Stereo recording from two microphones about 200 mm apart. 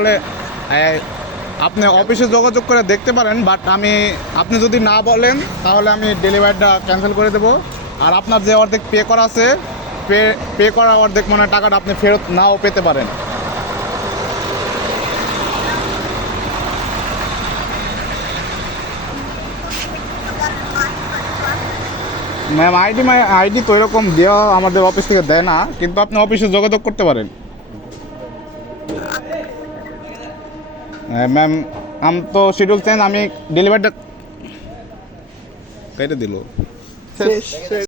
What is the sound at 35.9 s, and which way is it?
A man's voice, 60° left (ahead or behind).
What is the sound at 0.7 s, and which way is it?
Speech, 60° left (ahead or behind).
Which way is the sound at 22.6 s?
30° left (ahead or behind).